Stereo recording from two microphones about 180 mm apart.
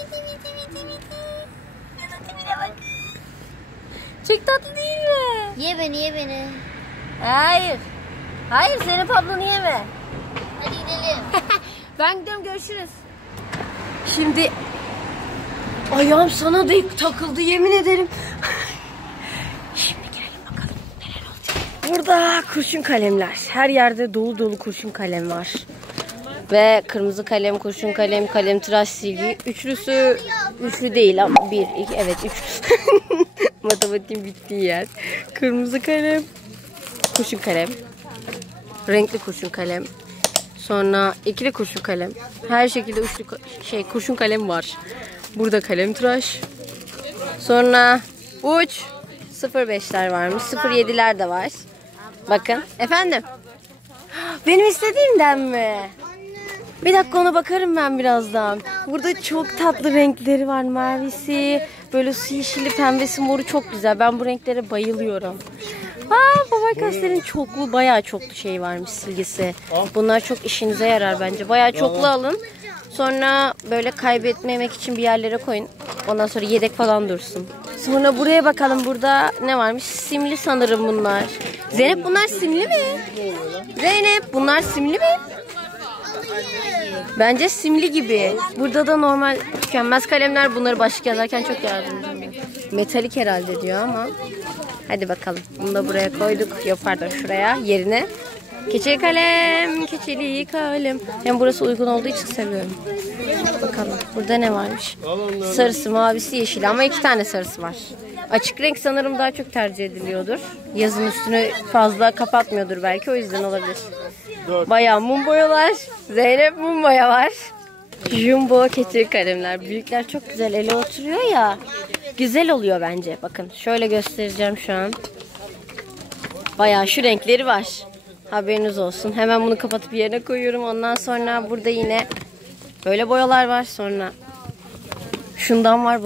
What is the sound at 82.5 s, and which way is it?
A woman's voice, 15° right (ahead or behind).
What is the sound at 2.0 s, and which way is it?
Vehicle, 10° left (ahead or behind).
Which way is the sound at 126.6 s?
5° left (ahead or behind).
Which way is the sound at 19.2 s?
10° right (ahead or behind).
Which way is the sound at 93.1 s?
20° left (ahead or behind).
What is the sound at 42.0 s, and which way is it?
Speech, 5° right (ahead or behind).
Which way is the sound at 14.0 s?
10° right (ahead or behind).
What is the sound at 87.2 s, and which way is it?
A woman's voice, 10° right (ahead or behind).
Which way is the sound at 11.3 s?
30° left (ahead or behind).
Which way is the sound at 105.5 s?
Centre (ahead or behind).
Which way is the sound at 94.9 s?
Centre (ahead or behind).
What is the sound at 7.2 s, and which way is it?
Speech, 10° left (ahead or behind).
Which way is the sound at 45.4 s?
Centre (ahead or behind).